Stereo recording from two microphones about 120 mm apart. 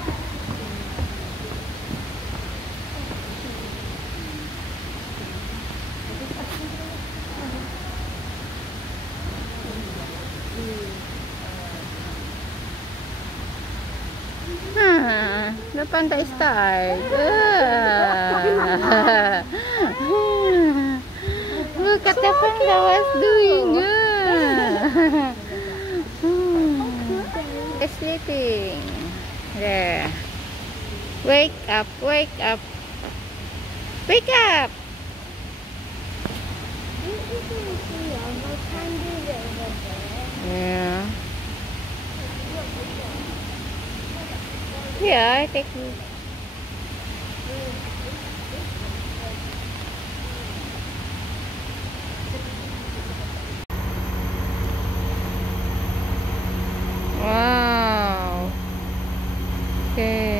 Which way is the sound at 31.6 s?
20° left (ahead or behind).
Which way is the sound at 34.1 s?
20° left (ahead or behind).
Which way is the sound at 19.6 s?
40° left (ahead or behind).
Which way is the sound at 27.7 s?
25° left (ahead or behind).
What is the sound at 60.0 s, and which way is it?
Vehicle, 10° right (ahead or behind).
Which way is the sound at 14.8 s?
35° left (ahead or behind).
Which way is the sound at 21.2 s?
40° left (ahead or behind).